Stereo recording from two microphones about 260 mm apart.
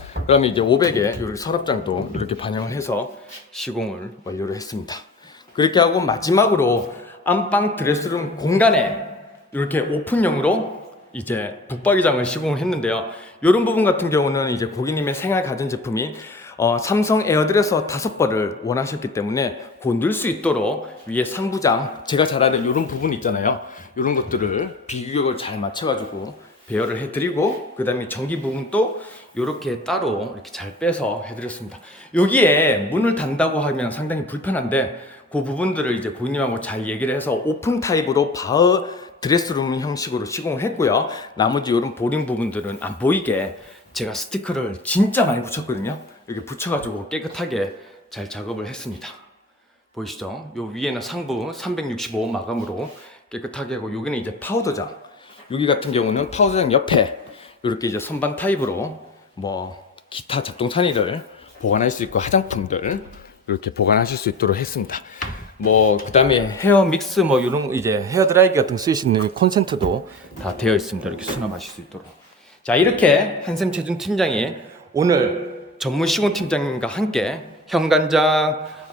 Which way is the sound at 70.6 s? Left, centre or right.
Centre.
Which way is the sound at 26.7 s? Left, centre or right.
Centre.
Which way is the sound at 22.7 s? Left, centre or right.
Left.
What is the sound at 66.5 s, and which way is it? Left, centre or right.
A man's voice, centre.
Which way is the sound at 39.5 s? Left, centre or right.
Centre.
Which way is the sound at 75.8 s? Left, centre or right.
Centre.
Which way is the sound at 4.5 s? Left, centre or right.
Centre.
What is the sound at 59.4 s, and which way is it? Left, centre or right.
Speech, centre.